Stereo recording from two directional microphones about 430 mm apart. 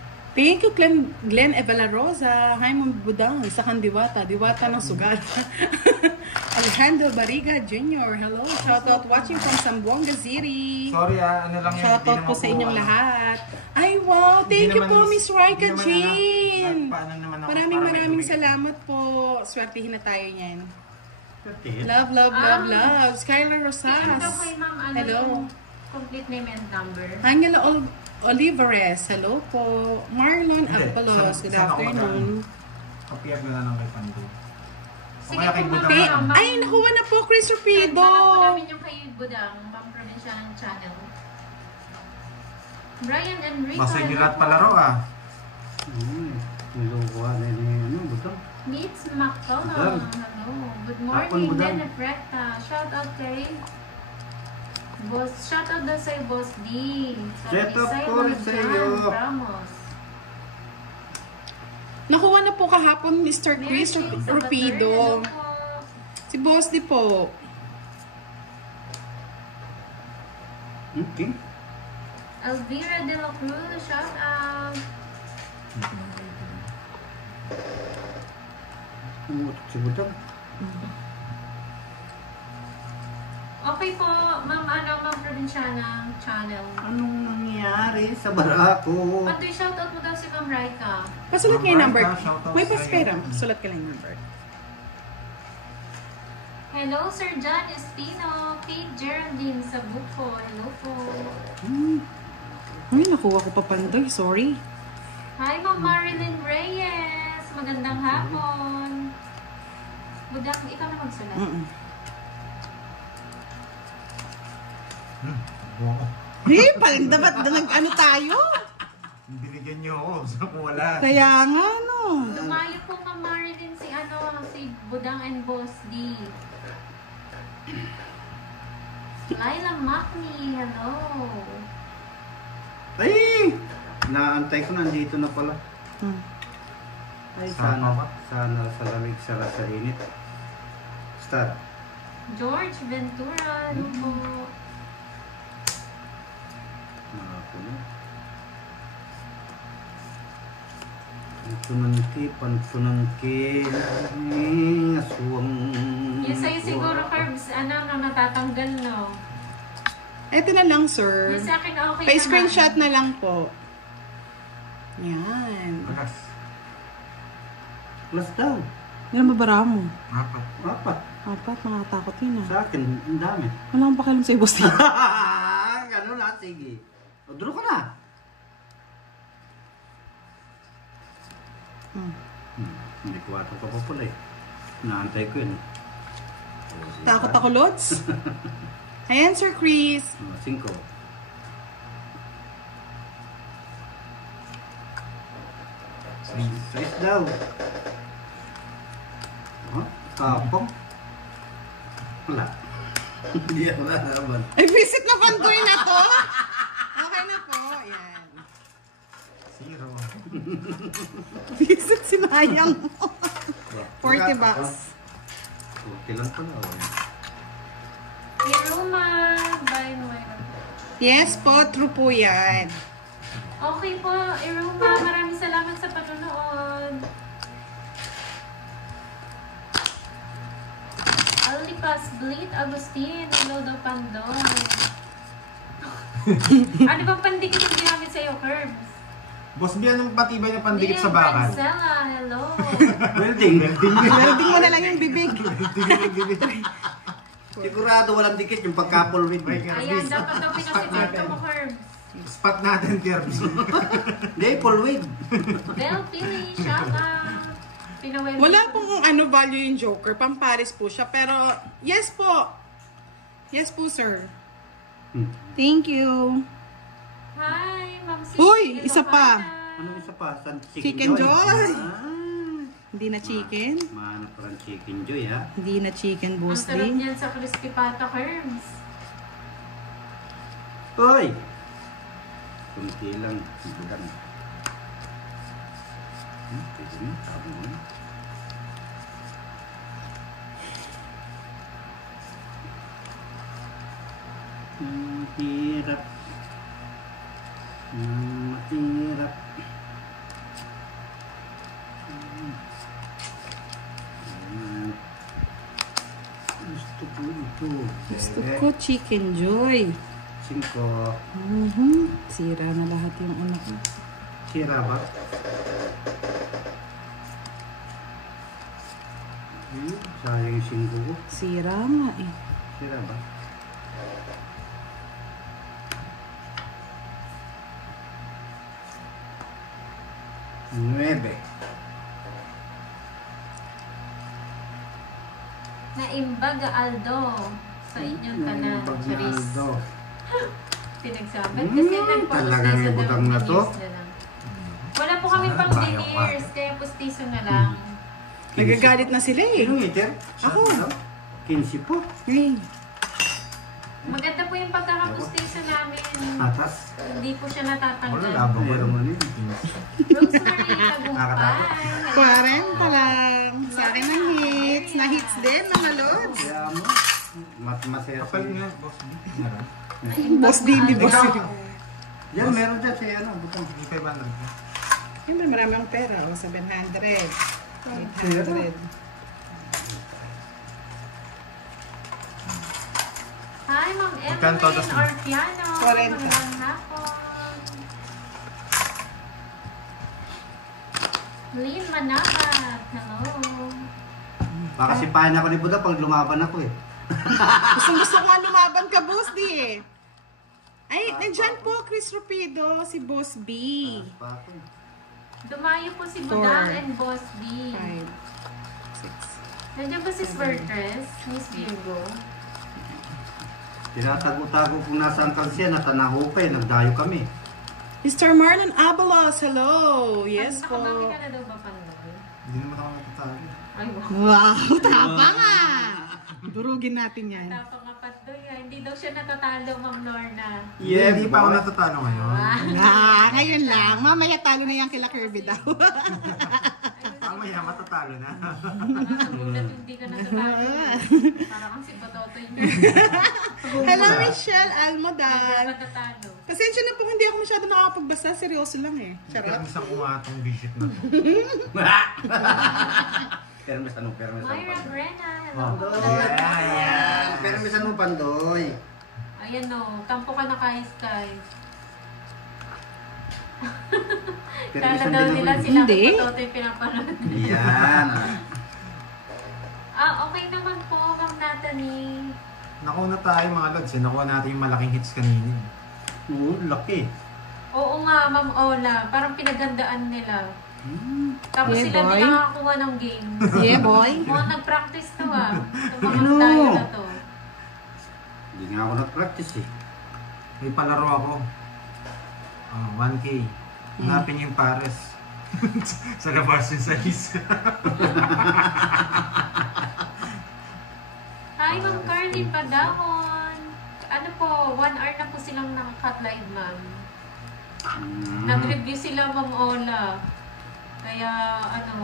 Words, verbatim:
Thank you, Glenn, Glenn Evela Rosa. Hi, Ma'am Budang. Isa kang diwata. Diwata ng sugal. Alejandro Bariga Junior Hello. Shoutout watching from Zamboanga City. Sorry ah, ano lang yun. Shoutout po sa inyong lahat. Ay, wow. Thank you po, Miss Raika Jane. Maraming maraming salamat po. Swertihin na tayo niyan. Love, love, love, love. Skylar Rosas. Hello. Complete name and number. Angela Olivares, hello po. Marlon Apolos, good afternoon. Copy-up na lang kay Pando. Sige po, ma'am. Ay, nakuha na po, Chris Rupido. Send na po namin yung kay Budang, pang-provincial channel. Brian Enrico. Masigirat palaro ah. Hmm, nilukuha na yung ano, Budang. Meets McDonald, hello. Good morning, Dennet Recta. Shout out kay Boss, shoutout daw sa'yo, Boss D. Shoutout po rin sa'yo. Nakuha na po kahapon, Mister Chris Rupido. Si Boss D po. Okay. Elvira De La Cruz, shoutout. Umutot si Budang. Okay po, ma'am, ano, ma'am, Provinciana channel. Anong nangyari sa Barako? Pantoy, shoutout mo daw si Ma'am Raika. Pasulat niya yung number. May paspera. Pasulat ka lang yung number. Hello, Sir John Espino. Kate Geraldine sa Buko. Hello po. Hmm. Ay, nakuha ko pa Pantoy. Sorry. Hi, Ma'am Marilyn Reyes. Magandang hapon. Budang, ikaw na magsulat. Mm -mm. Hmm. Wow. Eh, paling dapat nag-ano tayo? Binigyan niyo ako sa wala. Kaya nga, no. Lumayo po kang Marilyn si, ano, si Budang and Boss D. Laila Macni, hello. Ay! Naantay ko, nandito na pala. Hmm. Ay, sana, sana sa lamig, sara sa init. Start. George Ventura, hello po. Nakakulo. Pantunangki, pantunangki, aswang. Yung sa'yo siguro, Carbs, ano, na natatanggal, no? Ito na lang, sir. Yung sa akin, okay. Pa-screenshot na lang po. Yan. Plus. Plus daw. Yan ang babara mo. Apat. Apat. Apat, nakatakot yun ah. Sa akin, ang dami. Wala akong pakialam sa'yo, boss. Ganun na, sige. O, draw ka na. Hmm. Hmm. May kuwato ka pa pala eh. Naantay ko yun. Takot ako, Lods. Ayan, Sir Chris. Oh, cinco. Size daw. Huh? Kapong. Wala. Hindi ako nalaman. Ay, visit na Pantoy na to. Okay na po. Ayan. Zero. Visit si Mayang. forty bucks. forty lang pala. Yeroma. Bye, Moira. Yes po. True po yan. Okay po. Yeroma. Maraming salamat sa panonood. Alipas Bleed Agustin. Hello daw Pandoy. Ano bang pandikit yung ginamit sa'yo, Curbs? Boss B, anong patibay na pandikit sa bakal? Marcela, hello. Welding. Welding. Welding mo na lang yung bibig. Welding. Sigurado walang dikit yung pagkapol with me. Ayan, dapat daw pinasipito mo, Curbs. Spot natin, Curbs. Hindi, pull with. Bell Pili, shout out. Wala pong ano value yung Joker. Pamparis po siya. Pero, yes po. Yes po, sir. Hmm. Thank you. Hi, Ma'am Sisi. Uy, isa pa. Ano isa pa? San chicken, chicken Joy? Joy. Ah. Hindi na chicken. Mahanap pa rin chicken Joy, ha? Hindi na chicken, boss. Ang sarap niyan sa crispy pata kerms. Uy! Kunti lang. Bulan. Hmm, pwede mo. Sabi mo. Ang hirap. Ang mahirap. Gusto ko ito. Gusto ko chicken Joy. Cinco. Mm-hmm. Sira na lahat yung anak ko. Sira ba? Hmm, sayang yung cinco ko. Sira nga eh. Sira ba? Nueve. Naimbag Aldo sa inyong kanal, Charis. Pinagsabat. Kasi hmm, nagpa-postiso na lang. Na to? Wala po kami pang veneers, kaya postiso na lang. Hmm. Nagagalit na sila eh. Anong iter? Ako. quince po. Hey. Maganda po yung pagkakapostiso namin. Atas? Hindi po siya natatanggal. Wala, labang ko naman yun. Rosemary, tagumpay. kwarenta lang. Sa akin ng hits. Na-hits din, mga lods. Kaya mo. Masaya siya. Kapal nga, boss. Boss din, di boss. Yan, meron dyan siya. Ano, butang five hundred. Siyempre, marami ang pera. seven hundred. eight hundred. Hi, Ma'am Evelyn Orpiano. Magandang hapon. Lynn Manabat. Hello. Baka sipahin ako ni Buda pag lumaban ako eh. Gusto gusto nga lumaban ka, Boss D eh. Ay, nandyan po, Chris Rupido, si Boss B. Dumayo po si Budang and Boss B. five, six. Nandiyan ba si Swertres, Miss Virgo? Tinatago-tago kung nasaan kang siya, natanaho pa eh, nagdayo kami. Mister Marlon Abalos, hello! Yes po. Nakabami ka na daw ba panood? Hindi naman ako natatago. Ay, wow. Wow, tapa nga! Durugin natin yan. Tapa nga patoy, hindi daw siya natatalo, Ma'am Lorna. Yeah, hindi pa ako natatalo ngayon. Ah, ngayon lang. Mamaya talo na yan kila Kirby daw. Mamaya matatalo na. Nagulat hindi ka natatalo. Parang ang si Batotoy niya. Hello, Michelle Almodal. Pasensya na po, hindi ako masyado nakapagbasa. Seryoso lang eh. Charot. Isa ko nga itong visit na to. Permes ano, permes ano. Myra Brena, hello. Ayan, permes ano, Pandoy. Ayan o, kampo ka na ka-sky. Kala daw nila sila kung Batotoy pinapanood. Ayan. Ah, okay naman po, Ma'am Natalie. Nakuha na tayo mga lods eh. Nakuha natin yung malaking hits kanina. Oo, laki. Oo nga, Ma'am Ola. Parang pinagandaan nila. Hmm. Tapos yeah, sila din nakakakuha ng game. Yeah, boy. Mukhang nag-practice to ah. Tumamang tayo na to. Hindi nga ako nag-practice eh. May palaro ako. Uh, one K. Hanapin yung pares. Sa labas yung size. Hi, Ma'am Carly Padahon. Ano po, one hour na po silang nakakat live, ma'am. Mm. Nag-review sila, Ma'am Ola. Kaya, ano,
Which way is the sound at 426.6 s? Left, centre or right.
Centre.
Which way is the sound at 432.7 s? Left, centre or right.
Centre.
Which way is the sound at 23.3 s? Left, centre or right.
Centre.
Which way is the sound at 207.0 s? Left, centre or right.
Centre.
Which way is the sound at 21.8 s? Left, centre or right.
Centre.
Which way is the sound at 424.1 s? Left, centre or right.
Centre.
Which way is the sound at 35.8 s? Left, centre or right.
Centre.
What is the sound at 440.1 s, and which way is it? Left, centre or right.
A woman's voice, centre.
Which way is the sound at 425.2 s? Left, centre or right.
Centre.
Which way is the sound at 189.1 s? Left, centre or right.
Centre.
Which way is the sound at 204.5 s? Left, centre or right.
Centre.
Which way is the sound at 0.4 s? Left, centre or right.
Centre.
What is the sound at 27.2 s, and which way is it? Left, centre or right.
A woman's voice, centre.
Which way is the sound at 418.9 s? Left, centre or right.
Centre.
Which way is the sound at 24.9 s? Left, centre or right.
Centre.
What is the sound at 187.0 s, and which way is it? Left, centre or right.
Speech, centre.